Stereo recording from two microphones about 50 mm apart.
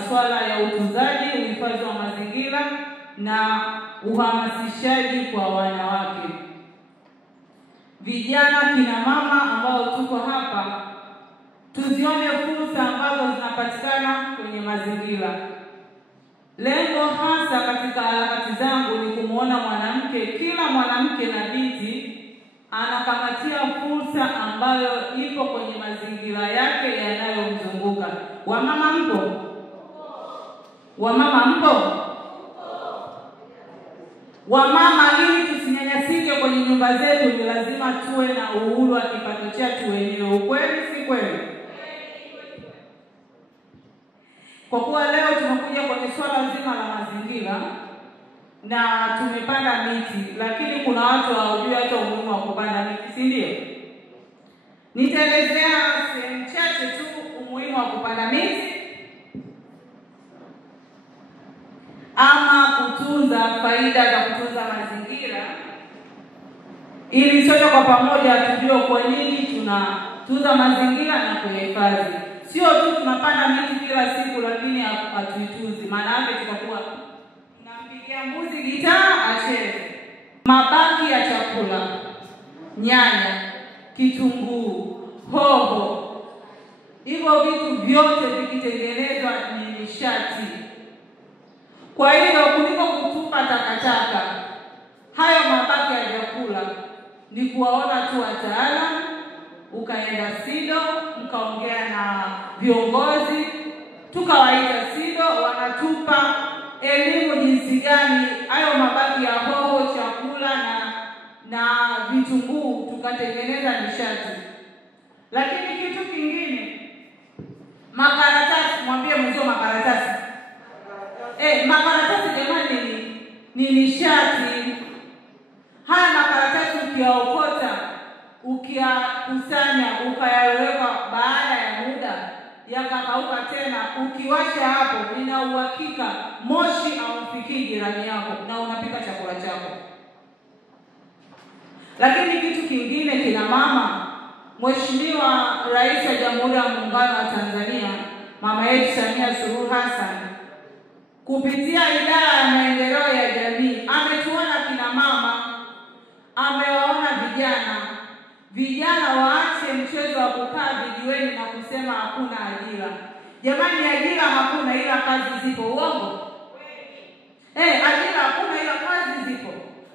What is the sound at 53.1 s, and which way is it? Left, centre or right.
A man's voice, left.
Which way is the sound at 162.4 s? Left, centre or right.
Centre.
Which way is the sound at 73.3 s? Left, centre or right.
Left.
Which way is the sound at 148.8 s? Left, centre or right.
Left.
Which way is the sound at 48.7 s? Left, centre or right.
Left.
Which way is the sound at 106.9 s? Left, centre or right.
Left.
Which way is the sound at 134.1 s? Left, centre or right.
Left.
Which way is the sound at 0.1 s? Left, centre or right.
Left.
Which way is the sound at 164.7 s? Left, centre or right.
Left.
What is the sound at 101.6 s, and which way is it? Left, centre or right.
A man's voice, left.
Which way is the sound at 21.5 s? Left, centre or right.
Left.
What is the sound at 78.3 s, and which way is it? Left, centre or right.
A man's voice, left.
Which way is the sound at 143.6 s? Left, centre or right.
Left.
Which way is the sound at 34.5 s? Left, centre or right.
Left.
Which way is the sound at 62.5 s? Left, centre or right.
Left.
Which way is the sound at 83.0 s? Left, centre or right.
Left.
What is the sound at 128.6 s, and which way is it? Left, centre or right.
A woman's voice, left.